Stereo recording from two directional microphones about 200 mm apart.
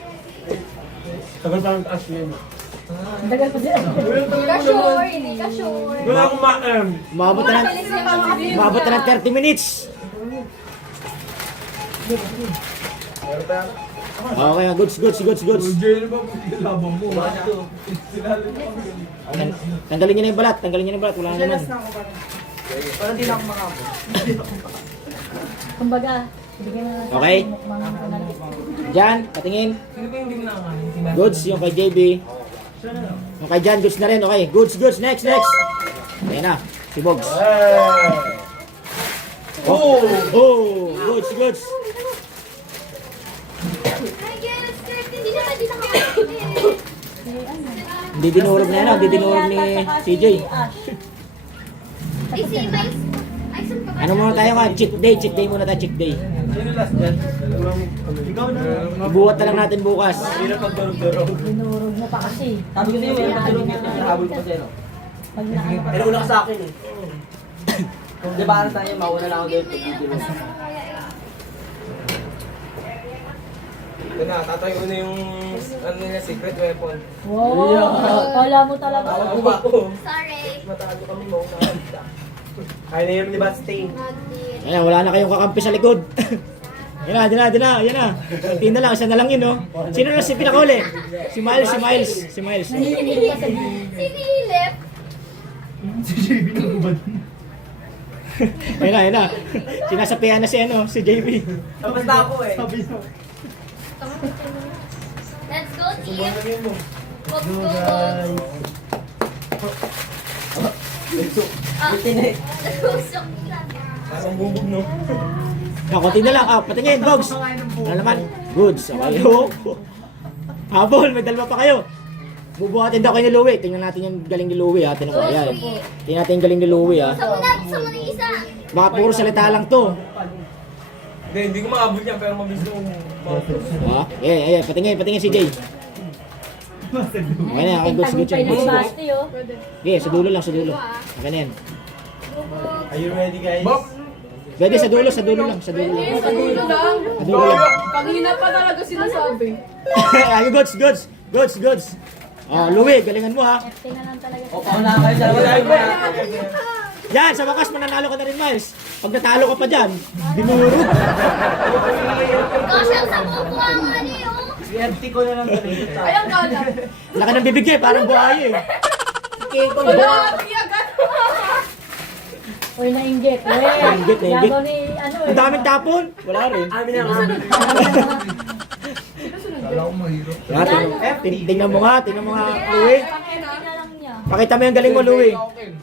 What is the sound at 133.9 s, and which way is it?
A man's voice, 35° left (ahead or behind).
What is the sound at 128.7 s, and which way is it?
A man's voice, 35° left (ahead or behind).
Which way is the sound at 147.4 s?
Centre (ahead or behind).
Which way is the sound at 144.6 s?
35° left (ahead or behind).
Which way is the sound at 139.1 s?
15° left (ahead or behind).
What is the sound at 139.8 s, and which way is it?
Speech, 35° left (ahead or behind).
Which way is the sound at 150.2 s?
35° left (ahead or behind).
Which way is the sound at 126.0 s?
30° left (ahead or behind).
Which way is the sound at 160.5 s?
Centre (ahead or behind).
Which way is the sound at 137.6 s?
35° left (ahead or behind).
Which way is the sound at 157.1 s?
35° left (ahead or behind).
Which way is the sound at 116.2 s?
35° left (ahead or behind).